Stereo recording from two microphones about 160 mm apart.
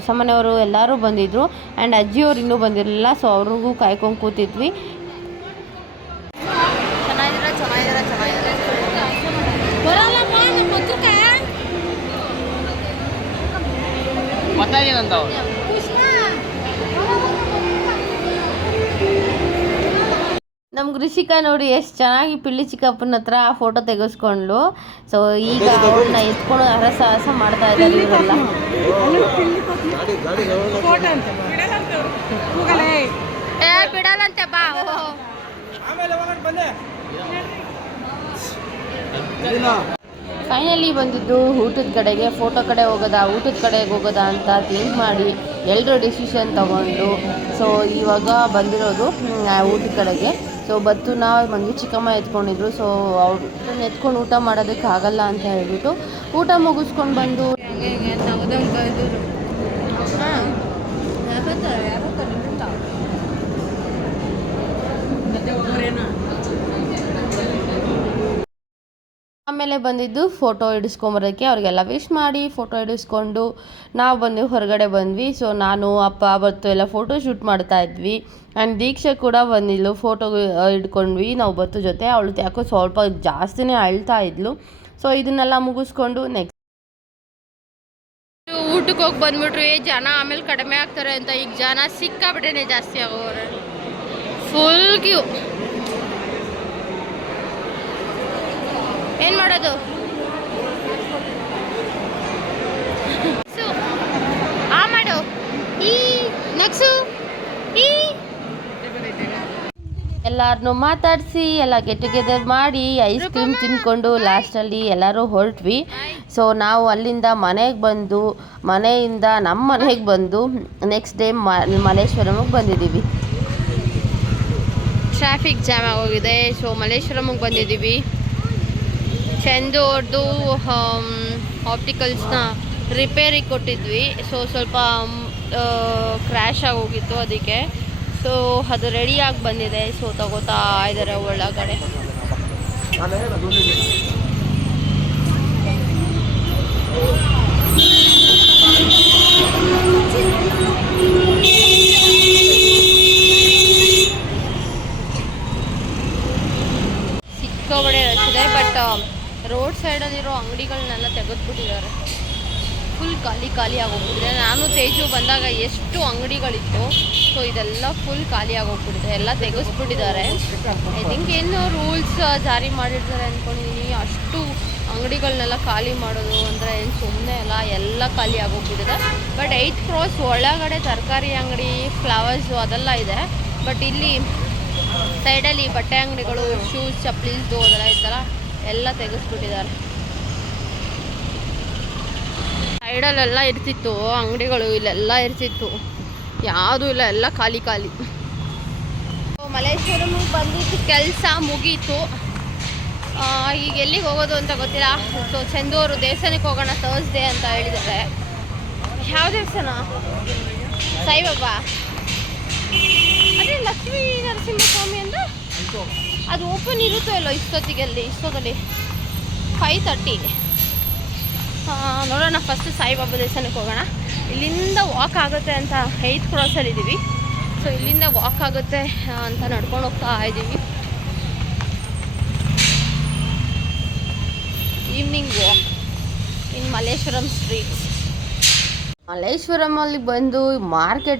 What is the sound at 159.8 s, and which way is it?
Speech, centre (ahead or behind).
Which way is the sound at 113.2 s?
20° left (ahead or behind).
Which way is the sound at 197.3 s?
25° left (ahead or behind).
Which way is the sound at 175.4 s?
5° left (ahead or behind).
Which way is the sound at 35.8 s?
40° right (ahead or behind).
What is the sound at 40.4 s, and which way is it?
A woman's voice, 30° right (ahead or behind).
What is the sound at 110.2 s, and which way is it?
Speech, 40° right (ahead or behind).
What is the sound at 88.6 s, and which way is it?
Speech, 5° left (ahead or behind).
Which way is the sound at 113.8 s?
35° right (ahead or behind).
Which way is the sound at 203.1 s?
Centre (ahead or behind).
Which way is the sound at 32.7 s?
65° left (ahead or behind).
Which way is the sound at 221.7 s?
Centre (ahead or behind).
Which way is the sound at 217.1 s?
5° left (ahead or behind).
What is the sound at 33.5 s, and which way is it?
Music, 20° left (ahead or behind).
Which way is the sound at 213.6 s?
10° left (ahead or behind).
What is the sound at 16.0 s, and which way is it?
Children playing, 90° left.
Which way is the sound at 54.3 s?
25° right (ahead or behind).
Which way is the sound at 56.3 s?
25° right (ahead or behind).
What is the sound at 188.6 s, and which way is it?
Speech, 5° left (ahead or behind).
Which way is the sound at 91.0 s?
25° left (ahead or behind).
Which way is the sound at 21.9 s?
40° right (ahead or behind).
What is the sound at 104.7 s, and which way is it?
Vehicle, 10° left (ahead or behind).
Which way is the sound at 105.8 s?
50° left (ahead or behind).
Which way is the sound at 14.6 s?
Centre (ahead or behind).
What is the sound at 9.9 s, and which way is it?
Music, 40° left (ahead or behind).